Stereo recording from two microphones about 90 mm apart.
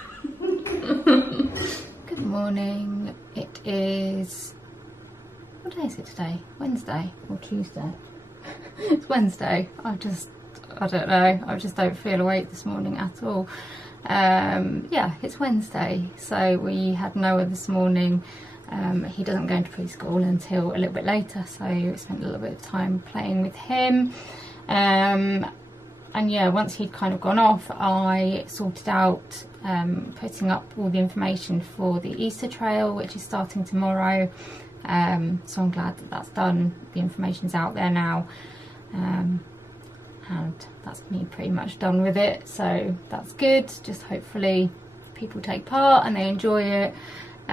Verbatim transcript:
Good morning. It is, what day is it today? Wednesday or Tuesday? It's Wednesday. I just, I don't know. I just don't feel awake this morning at all. Um, yeah, it's Wednesday. So we had Noah this morning. Um, he doesn't go into preschool until a little bit later, so we spent a little bit of time playing with him. Um, and yeah, once he'd kind of gone off, I sorted out um, putting up all the information for the Easter trail, which is starting tomorrow. Um, so I'm glad that that's done. The information's out there now. Um, and that's me pretty much done with it, so that's good. Just hopefully people take part and they enjoy it.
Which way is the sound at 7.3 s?
20° right (ahead or behind).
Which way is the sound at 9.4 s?
15° left (ahead or behind).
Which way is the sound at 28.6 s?
15° right (ahead or behind).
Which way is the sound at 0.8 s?
15° left (ahead or behind).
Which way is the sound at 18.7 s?
15° right (ahead or behind).